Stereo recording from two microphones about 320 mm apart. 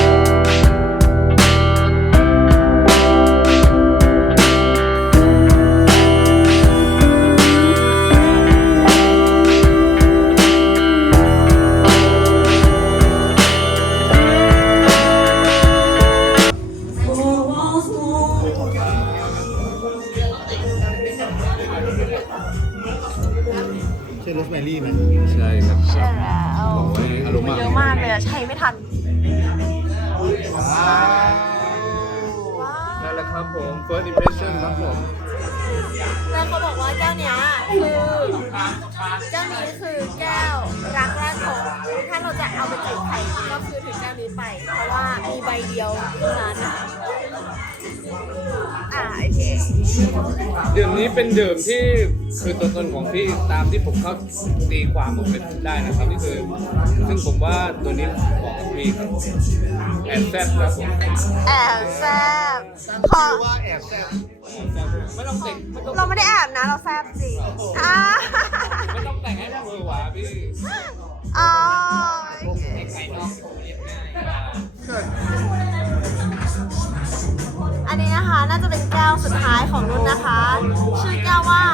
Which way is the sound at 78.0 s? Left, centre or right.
Centre.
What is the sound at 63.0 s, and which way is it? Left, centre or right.
Speech, centre.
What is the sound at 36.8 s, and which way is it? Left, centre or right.
Music, centre.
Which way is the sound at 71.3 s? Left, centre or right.
Centre.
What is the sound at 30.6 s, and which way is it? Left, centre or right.
Speech, right.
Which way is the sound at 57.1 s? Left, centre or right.
Centre.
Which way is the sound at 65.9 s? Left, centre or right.
Centre.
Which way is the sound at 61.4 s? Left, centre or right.
Centre.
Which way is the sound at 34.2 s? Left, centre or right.
Centre.